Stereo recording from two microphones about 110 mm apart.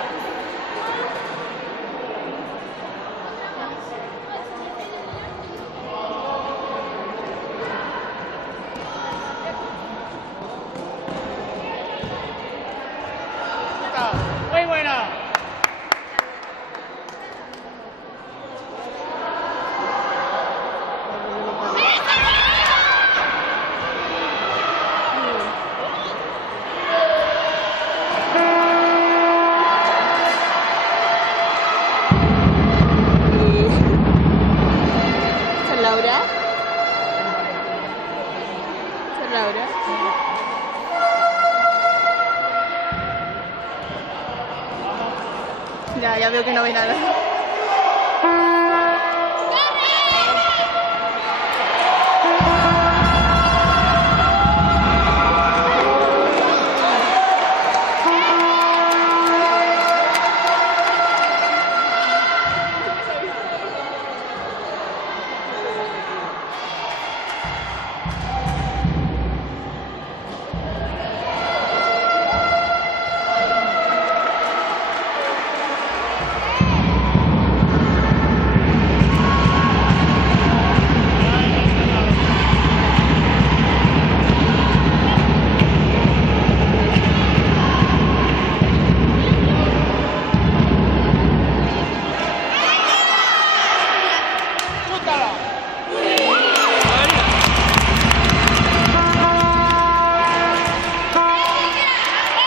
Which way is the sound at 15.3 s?
45° left (ahead or behind).